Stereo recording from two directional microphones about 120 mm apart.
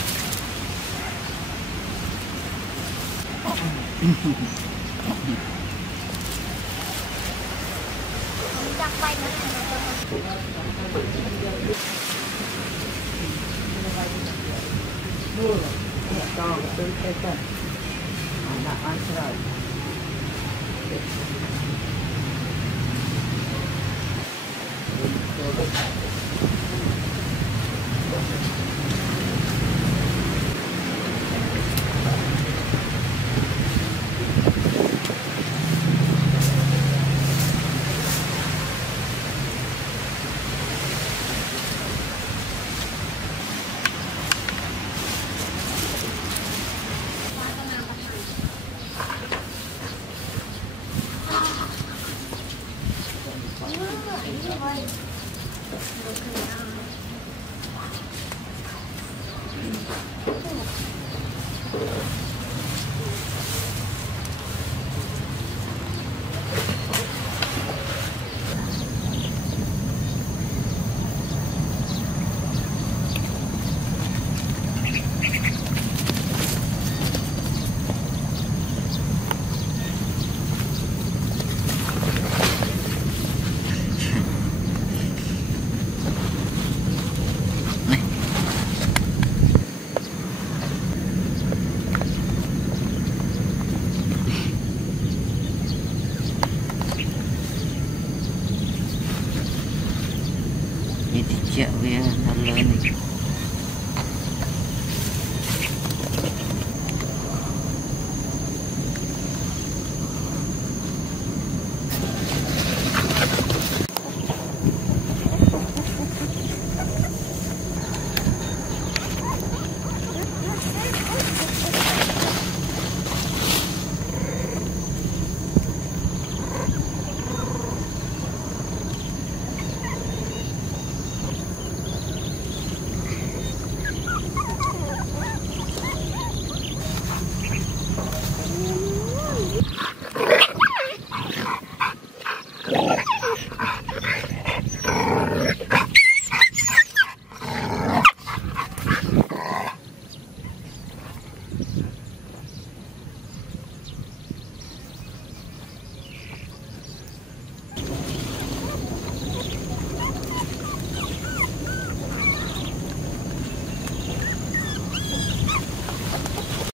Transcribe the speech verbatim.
ดักไปนะต้องเป็นแค่กันดักอันตรายCek dia kalau ni.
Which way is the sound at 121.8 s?
5° left (ahead or behind).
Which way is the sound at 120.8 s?
15° left (ahead or behind).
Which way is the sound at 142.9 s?
5° left (ahead or behind).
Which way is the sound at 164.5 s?
45° left (ahead or behind).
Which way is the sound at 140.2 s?
10° left (ahead or behind).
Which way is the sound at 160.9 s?
40° left (ahead or behind).